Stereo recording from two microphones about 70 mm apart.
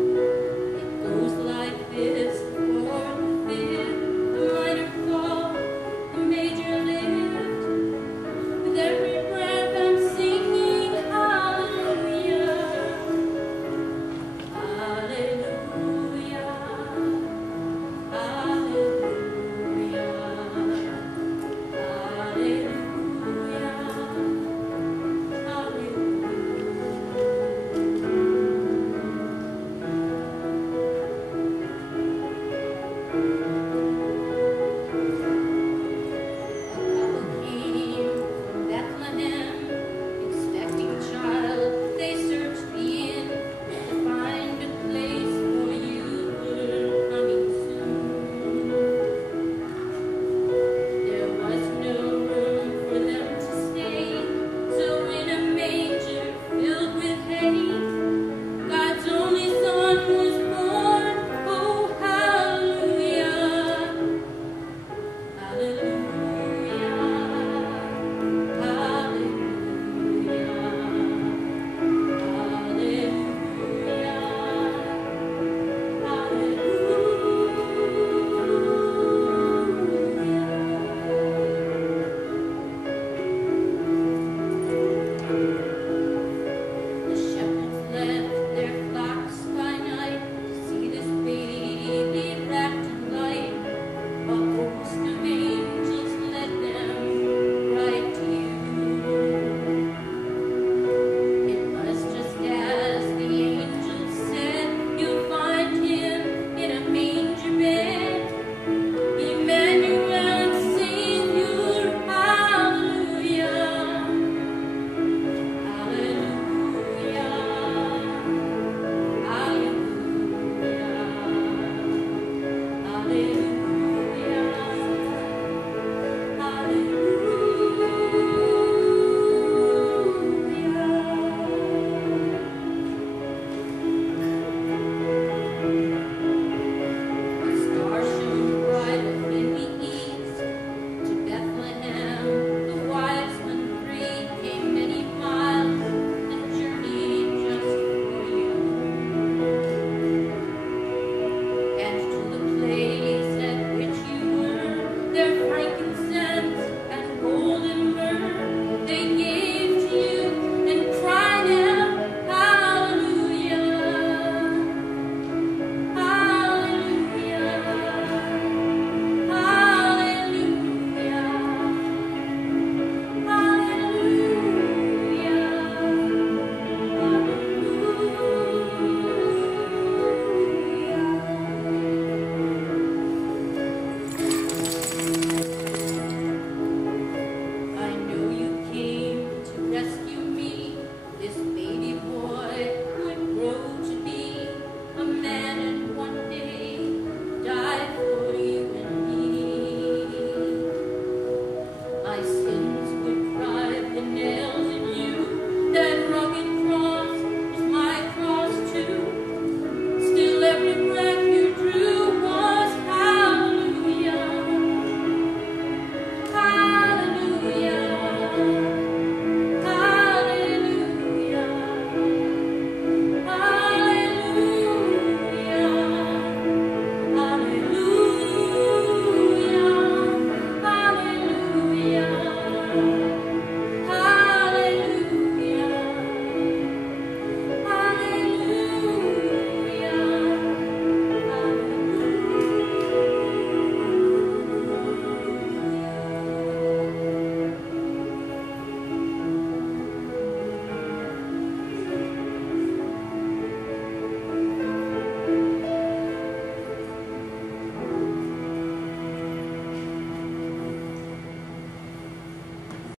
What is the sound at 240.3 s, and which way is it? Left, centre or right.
Music, centre.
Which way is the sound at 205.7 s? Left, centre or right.
Centre.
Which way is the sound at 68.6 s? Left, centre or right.
Centre.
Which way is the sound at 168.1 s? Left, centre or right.
Left.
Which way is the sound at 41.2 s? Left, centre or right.
Centre.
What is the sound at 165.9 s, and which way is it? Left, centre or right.
Music, centre.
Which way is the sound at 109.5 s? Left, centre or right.
Centre.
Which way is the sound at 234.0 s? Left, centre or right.
Centre.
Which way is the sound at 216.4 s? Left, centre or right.
Centre.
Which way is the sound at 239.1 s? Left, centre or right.
Left.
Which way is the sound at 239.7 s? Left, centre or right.
Centre.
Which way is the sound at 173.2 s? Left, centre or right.
Centre.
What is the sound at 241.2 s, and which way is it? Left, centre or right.
Music, centre.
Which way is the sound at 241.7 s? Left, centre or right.
Left.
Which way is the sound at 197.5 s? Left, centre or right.
Centre.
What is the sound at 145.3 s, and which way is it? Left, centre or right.
Music, centre.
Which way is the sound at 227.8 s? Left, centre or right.
Centre.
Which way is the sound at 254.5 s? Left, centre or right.
Left.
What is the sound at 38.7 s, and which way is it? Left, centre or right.
Music, centre.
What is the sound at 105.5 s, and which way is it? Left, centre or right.
Music, centre.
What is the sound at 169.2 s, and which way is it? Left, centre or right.
Music, centre.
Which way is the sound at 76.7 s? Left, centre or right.
Centre.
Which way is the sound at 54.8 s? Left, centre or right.
Centre.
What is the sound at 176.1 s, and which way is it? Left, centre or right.
Music, centre.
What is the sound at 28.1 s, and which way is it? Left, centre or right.
Music, left.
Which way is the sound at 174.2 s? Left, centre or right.
Left.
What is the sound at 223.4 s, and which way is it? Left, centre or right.
Music, centre.